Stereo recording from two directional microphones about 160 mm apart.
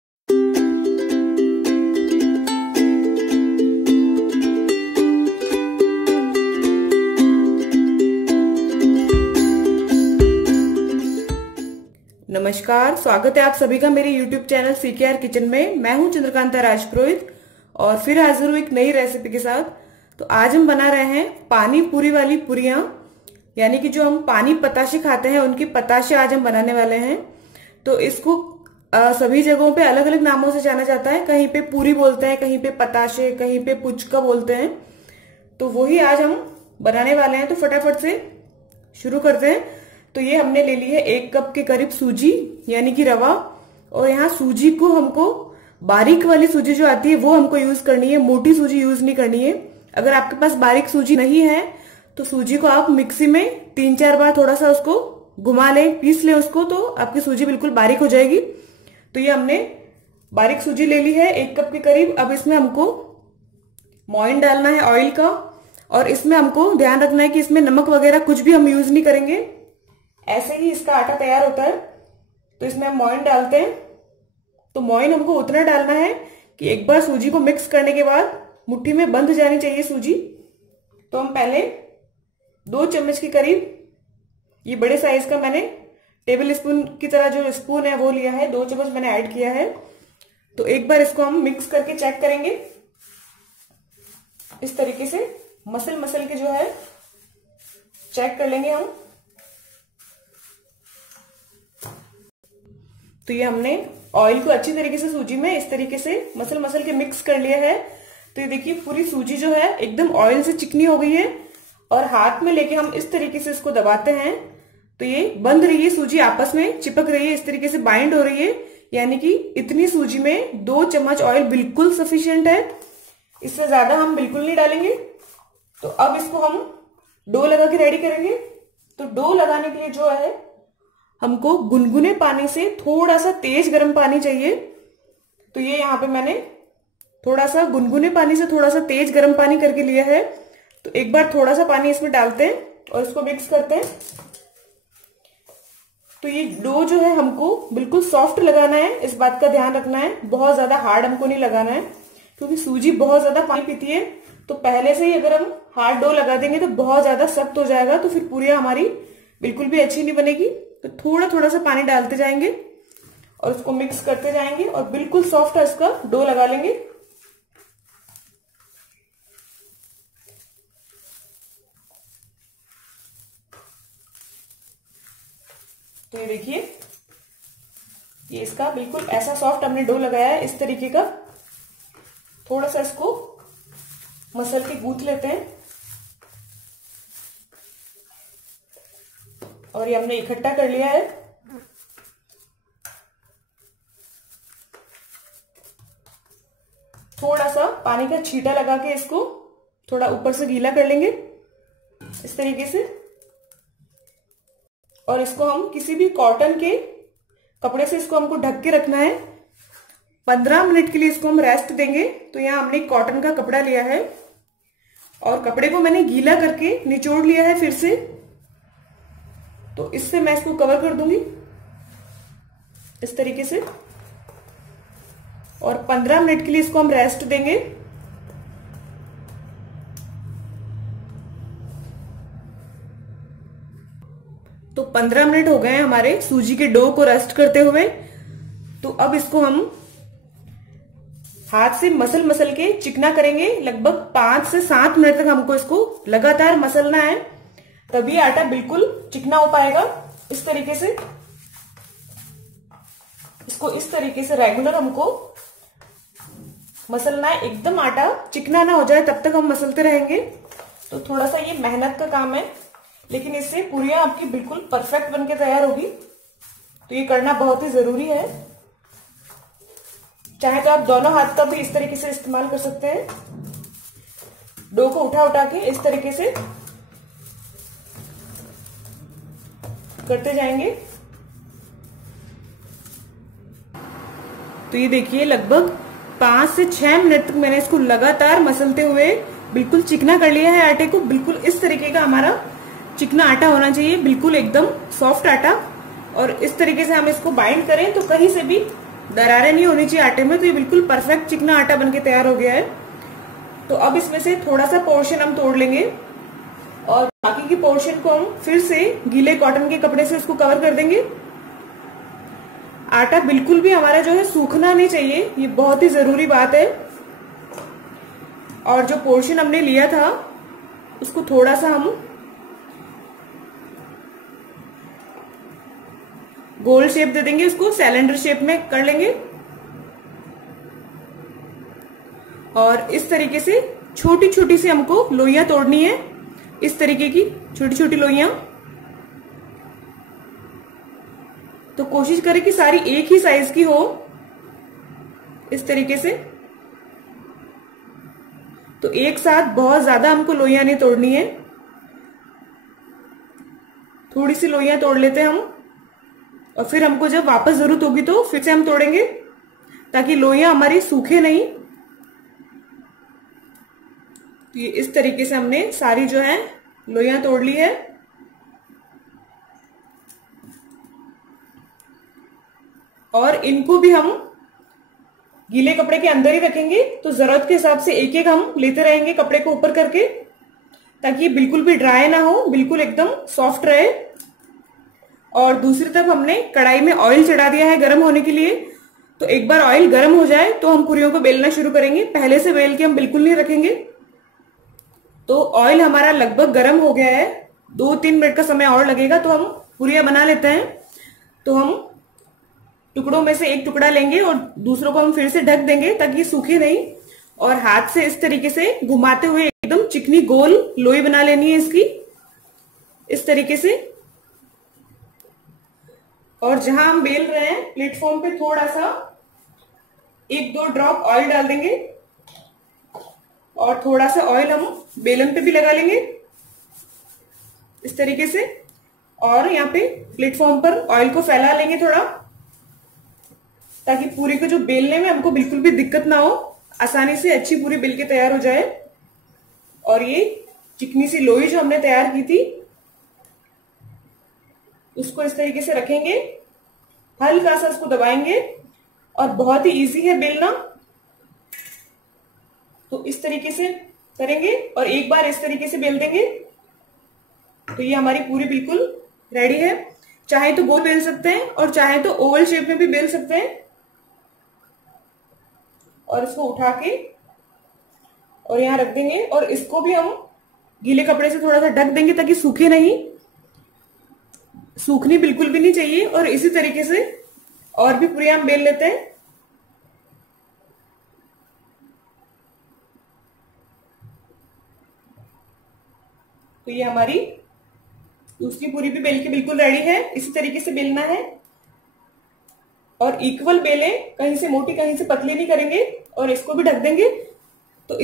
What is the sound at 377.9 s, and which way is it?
A woman's voice, 50° right (ahead or behind).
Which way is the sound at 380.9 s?
55° right (ahead or behind).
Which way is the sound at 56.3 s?
70° right (ahead or behind).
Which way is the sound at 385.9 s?
80° right.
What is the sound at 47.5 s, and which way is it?
Speech, 75° right (ahead or behind).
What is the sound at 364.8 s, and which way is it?
Speech, 60° right (ahead or behind).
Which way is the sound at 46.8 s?
70° right (ahead or behind).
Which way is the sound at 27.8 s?
70° right (ahead or behind).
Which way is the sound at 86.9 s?
60° right (ahead or behind).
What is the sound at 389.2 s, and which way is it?
A woman's voice, 65° right (ahead or behind).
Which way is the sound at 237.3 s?
75° right (ahead or behind).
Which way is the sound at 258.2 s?
55° right (ahead or behind).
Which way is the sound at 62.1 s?
75° right (ahead or behind).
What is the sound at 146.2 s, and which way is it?
Speech, 50° right (ahead or behind).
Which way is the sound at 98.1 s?
35° right (ahead or behind).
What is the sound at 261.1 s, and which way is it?
A woman's voice, 35° right (ahead or behind).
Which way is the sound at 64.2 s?
70° right (ahead or behind).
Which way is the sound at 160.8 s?
65° right (ahead or behind).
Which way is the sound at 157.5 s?
55° right (ahead or behind).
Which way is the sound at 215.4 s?
80° right.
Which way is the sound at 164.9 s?
50° right (ahead or behind).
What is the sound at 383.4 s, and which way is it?
A woman's voice, 60° right (ahead or behind).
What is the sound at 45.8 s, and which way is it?
A woman's voice, 90° right.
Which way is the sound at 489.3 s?
60° right (ahead or behind).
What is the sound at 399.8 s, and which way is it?
A woman's voice, 60° right (ahead or behind).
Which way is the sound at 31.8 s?
65° right (ahead or behind).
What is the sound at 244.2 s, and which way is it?
A woman's voice, 70° right (ahead or behind).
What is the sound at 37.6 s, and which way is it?
A woman's voice, 85° right.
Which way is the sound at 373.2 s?
60° right (ahead or behind).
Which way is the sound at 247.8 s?
40° right (ahead or behind).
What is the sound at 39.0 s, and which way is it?
A woman's voice, 85° right.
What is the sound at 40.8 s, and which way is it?
A woman's voice, 60° right (ahead or behind).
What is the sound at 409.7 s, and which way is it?
Speech, 65° right (ahead or behind).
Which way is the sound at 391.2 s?
55° right (ahead or behind).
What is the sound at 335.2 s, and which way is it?
A woman's voice, 65° right (ahead or behind).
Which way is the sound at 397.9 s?
65° right (ahead or behind).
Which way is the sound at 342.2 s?
65° right (ahead or behind).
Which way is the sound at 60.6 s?
55° right (ahead or behind).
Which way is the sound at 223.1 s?
50° right (ahead or behind).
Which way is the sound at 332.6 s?
60° right (ahead or behind).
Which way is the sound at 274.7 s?
40° right (ahead or behind).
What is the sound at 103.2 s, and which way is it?
A woman's voice, 65° right (ahead or behind).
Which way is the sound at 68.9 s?
65° right (ahead or behind).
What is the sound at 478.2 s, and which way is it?
A woman's voice, 55° right (ahead or behind).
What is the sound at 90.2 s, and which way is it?
Speech, 70° right (ahead or behind).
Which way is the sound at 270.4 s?
45° right (ahead or behind).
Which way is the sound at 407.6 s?
65° right (ahead or behind).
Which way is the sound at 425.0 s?
60° right (ahead or behind).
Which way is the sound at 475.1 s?
55° right (ahead or behind).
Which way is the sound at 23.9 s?
80° right.